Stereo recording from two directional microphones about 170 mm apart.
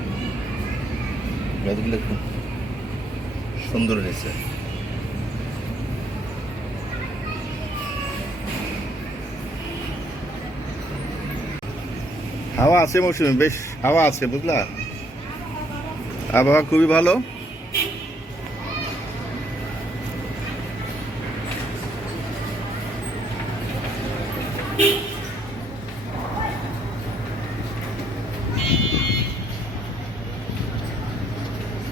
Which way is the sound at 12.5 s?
15° left (ahead or behind).